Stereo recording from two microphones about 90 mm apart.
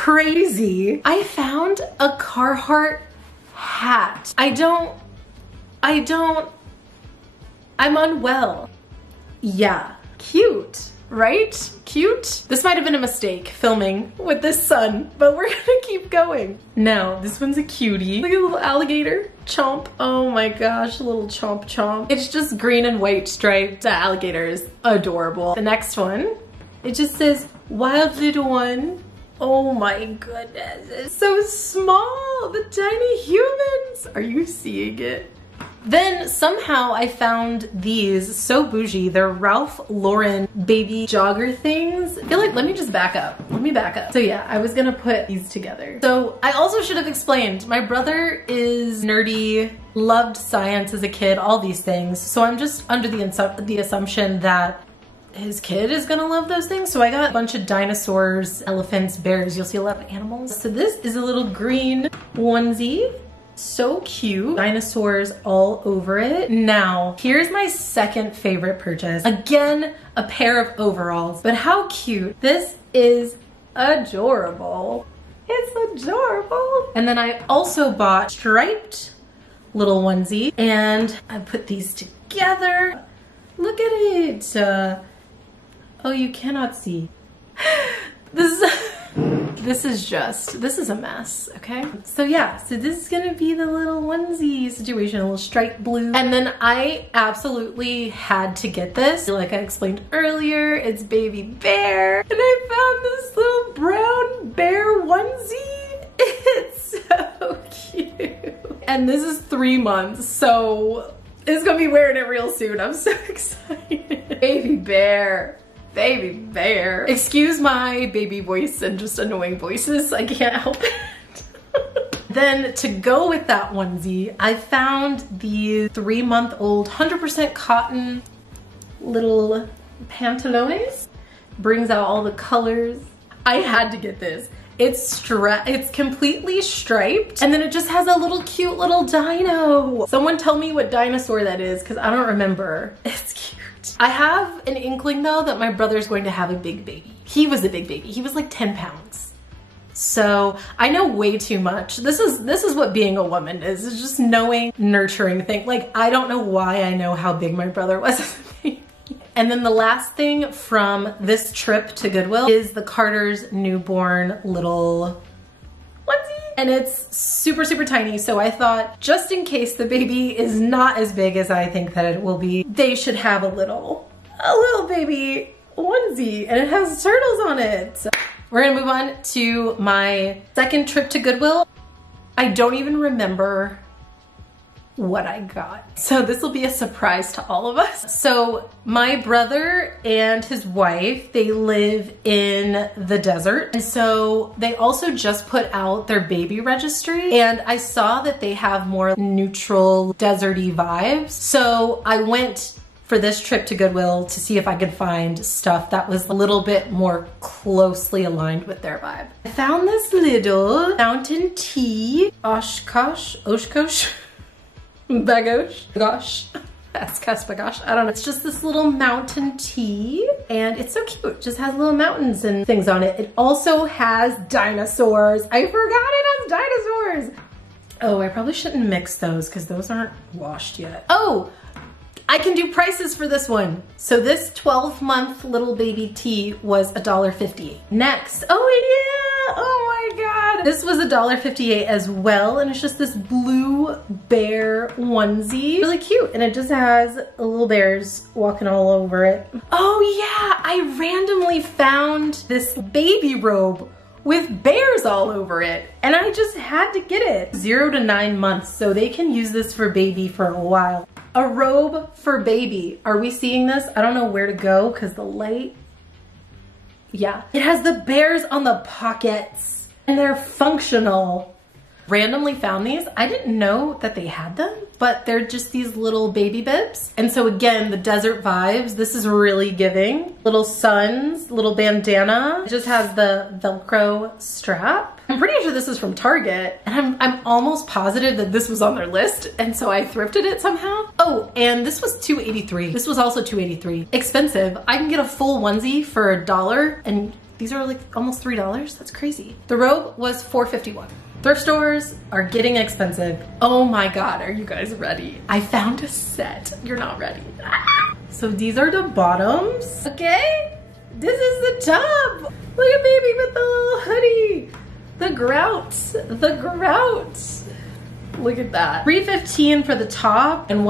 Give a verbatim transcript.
crazy. I found a Carhartt hat. I don't, I don't, I'm unwell. Yeah, cute, right? Cute? This might have been a mistake, filming with this sun, but we're gonna keep going. No, this one's a cutie. Look at the little alligator. Chomp. Oh my gosh, little chomp chomp. It's just green and white striped. The alligator is adorable. The next one, it just says, wild little one. Oh my goodness, it's so small. The tiny humans. Are you seeing it? Then somehow I found these, so bougie. They're Ralph Lauren baby jogger things. I feel like, let me just back up. Let me back up. So yeah, I was gonna put these together. So I also should have explained, my brother is nerdy, loved science as a kid, all these things. So I'm just under the, the assumption that his kid is gonna love those things. So I got a bunch of dinosaurs, elephants, bears. You'll see a lot of animals. So this is a little green onesie. So cute. Dinosaurs all over it. Now, here's my second favorite purchase. Again, a pair of overalls, but how cute. This is adorable. It's adorable. And then I also bought striped little onesie, and I put these together. Look at it. Uh, oh, you cannot see. This is... This is just, this is a mess, okay? So yeah, so this is gonna be the little onesie situation, a little striped blue. And then I absolutely had to get this. Like I explained earlier, it's Baby Bear. And I found this little brown bear onesie. It's so cute. And this is three months, so it's gonna be wearing it real soon. I'm so excited. Baby Bear. Baby Bear. Excuse my baby voice and just annoying voices. I can't help it. Then to go with that onesie, I found these three month old one hundred percent cotton little pantalones. Brings out all the colors. I had to get this. It's stra- it's completely striped, and then it just has a little cute little dino. Someone tell me what dinosaur that is, because I don't remember. It's cute. I have an inkling though that my brother's going to have a big baby. He was a big baby. He was like ten pounds. So I know way too much. This is this is what being a woman is. It's just knowing, nurturing things. Like, I don't know why I know how big my brother was as a baby. And then the last thing from this trip to Goodwill is the Carter's newborn little onesie. And it's super, super tiny. So I thought just in case the baby is not as big as I think that it will be, they should have a little, a little baby onesie, and it has turtles on it. So we're gonna move on to my second trip to Goodwill. I don't even remember what I got. So this will be a surprise to all of us. So my brother and his wife, they live in the desert. And so they also just put out their baby registry, and I saw that they have more neutral deserty vibes. So I went for this trip to Goodwill to see if I could find stuff that was a little bit more closely aligned with their vibe. I found this little fountain tea, Oshkosh, Oshkosh, Bagosh, Bagosh, Oshkosh, Bagosh, I don't know. It's just this little mountain tea, and it's so cute. It just has little mountains and things on it. It also has dinosaurs. I forgot it has dinosaurs. Oh, I probably shouldn't mix those because those aren't washed yet. Oh, I can do prices for this one. So this twelve month little baby tea was a dollar fifty-eight. Next, oh yeah, oh my God. This was a dollar fifty-eight as well, and it's just this blue bear onesie. Really cute, and it just has little bears walking all over it. Oh yeah, I randomly found this baby robe with bears all over it, and I just had to get it. Zero to nine months, so they can use this for baby for a while. A robe for baby. Are we seeing this? I don't know where to go because the light. Yeah. It has the bears on the pockets and they're functional. Randomly found these. I didn't know that they had them, but they're just these little baby bibs. And so again, the desert vibes, this is really giving. Little suns, little bandana. It just has the Velcro strap. I'm pretty sure this is from Target, and I'm, I'm almost positive that this was on their list, and so I thrifted it somehow. Oh, and this was two eighty-three. This was also two eighty-three. Expensive. I can get a full onesie for a dollar, and these are like almost three dollars. That's crazy. The robe was four fifty-one. Thrift stores are getting expensive. Oh my God, are you guys ready? I found a set. You're not ready. So these are the bottoms, okay? This is the top. Look at baby with the little hoodie. The grout, the grout. Look at that. three fifteen for the top and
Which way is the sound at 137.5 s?
10° left (ahead or behind).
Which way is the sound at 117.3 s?
10° left (ahead or behind).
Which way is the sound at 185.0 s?
5° left (ahead or behind).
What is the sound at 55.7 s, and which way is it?
Speech, centre (ahead or behind).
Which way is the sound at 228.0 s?
Centre (ahead or behind).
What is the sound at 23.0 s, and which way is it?
A woman's voice, centre (ahead or behind).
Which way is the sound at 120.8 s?
5° left (ahead or behind).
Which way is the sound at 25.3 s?
10° left (ahead or behind).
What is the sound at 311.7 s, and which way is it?
A woman's voice, 5° left (ahead or behind).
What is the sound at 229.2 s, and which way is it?
Speech, 15° left (ahead or behind).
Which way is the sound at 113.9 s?
10° left (ahead or behind).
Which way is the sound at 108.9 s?
5° left (ahead or behind).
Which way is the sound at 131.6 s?
15° left (ahead or behind).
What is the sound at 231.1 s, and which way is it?
Speech, 5° left (ahead or behind).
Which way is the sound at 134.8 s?
10° left (ahead or behind).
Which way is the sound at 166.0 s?
10° left (ahead or behind).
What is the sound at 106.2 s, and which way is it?
A woman's voice, 5° left (ahead or behind).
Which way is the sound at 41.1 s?
20° right (ahead or behind).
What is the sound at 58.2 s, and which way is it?
Speech, centre (ahead or behind).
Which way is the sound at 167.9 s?
10° left (ahead or behind).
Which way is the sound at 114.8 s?
15° left (ahead or behind).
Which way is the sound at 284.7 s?
5° right (ahead or behind).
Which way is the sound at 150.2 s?
15° left (ahead or behind).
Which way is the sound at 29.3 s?
Centre (ahead or behind).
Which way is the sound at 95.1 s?
5° left (ahead or behind).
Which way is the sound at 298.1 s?
5° left (ahead or behind).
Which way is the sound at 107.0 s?
5° left (ahead or behind).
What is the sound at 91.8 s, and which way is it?
A woman's voice, 15° left (ahead or behind).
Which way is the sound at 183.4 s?
5° left (ahead or behind).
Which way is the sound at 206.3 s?
5° left (ahead or behind).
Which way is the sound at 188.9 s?
5° left (ahead or behind).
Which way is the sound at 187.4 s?
15° left (ahead or behind).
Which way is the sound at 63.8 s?
5° left (ahead or behind).